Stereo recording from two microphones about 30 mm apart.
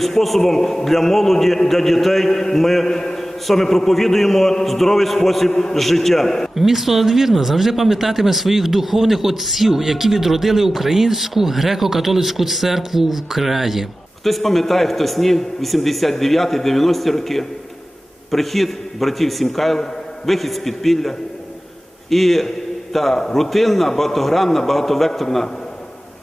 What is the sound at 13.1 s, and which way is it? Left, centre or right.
Speech, centre.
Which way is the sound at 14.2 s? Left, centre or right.
Centre.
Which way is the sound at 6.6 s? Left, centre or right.
Centre.